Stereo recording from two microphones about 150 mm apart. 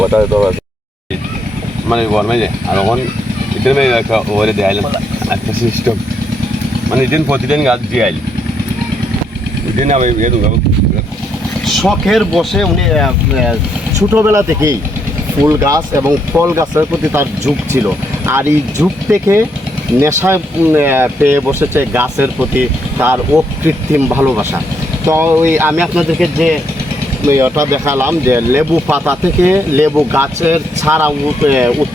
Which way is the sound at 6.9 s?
10° right (ahead or behind).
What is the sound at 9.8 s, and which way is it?
Speech, 55° right (ahead or behind).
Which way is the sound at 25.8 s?
Centre (ahead or behind).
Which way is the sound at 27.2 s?
15° right (ahead or behind).